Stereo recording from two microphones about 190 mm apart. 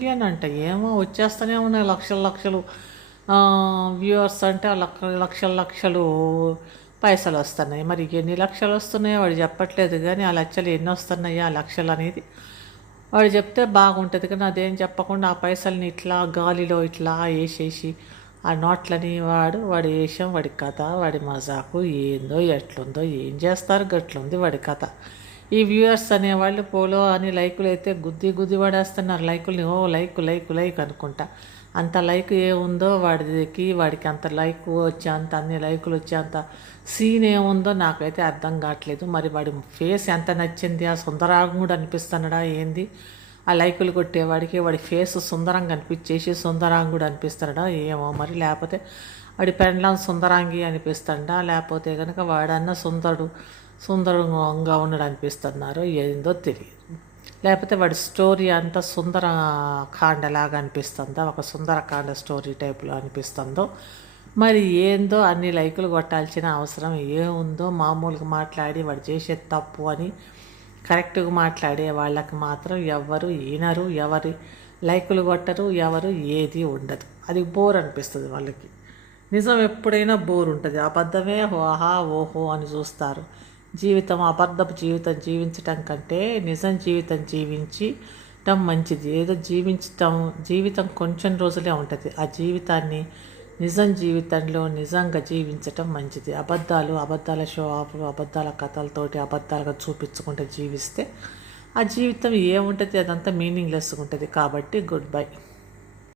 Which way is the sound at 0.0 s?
55° right (ahead or behind).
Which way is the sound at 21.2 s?
45° right (ahead or behind).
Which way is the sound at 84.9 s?
35° right (ahead or behind).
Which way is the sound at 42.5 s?
50° right (ahead or behind).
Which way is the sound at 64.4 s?
50° right (ahead or behind).